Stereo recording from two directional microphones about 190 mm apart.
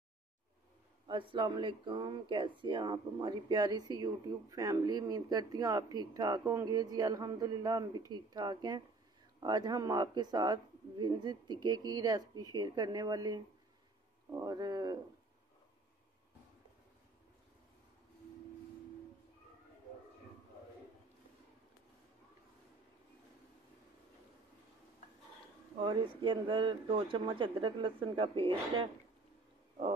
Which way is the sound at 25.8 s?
25° right (ahead or behind).